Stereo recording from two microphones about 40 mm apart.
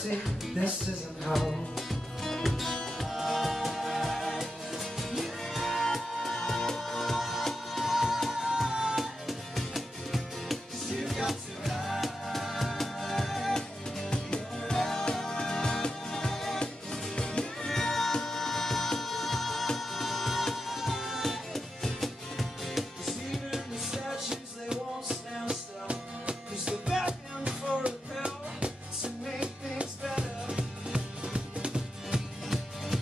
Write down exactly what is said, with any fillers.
See, this isn't home. You've got to hide your eyes, your eyes. Even the statues, they won't stand still, 'cause they're begging for a pill to make things better.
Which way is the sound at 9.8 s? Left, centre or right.
Centre.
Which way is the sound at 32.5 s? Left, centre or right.
Centre.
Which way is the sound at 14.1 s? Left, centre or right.
Centre.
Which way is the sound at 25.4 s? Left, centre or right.
Right.